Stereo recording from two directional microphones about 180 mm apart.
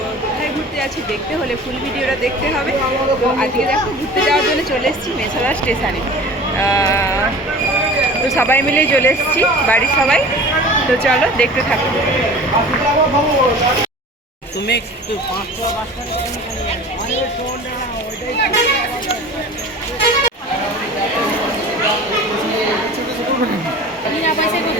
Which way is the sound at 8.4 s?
10° left (ahead or behind).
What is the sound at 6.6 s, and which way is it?
Speech, 20° left (ahead or behind).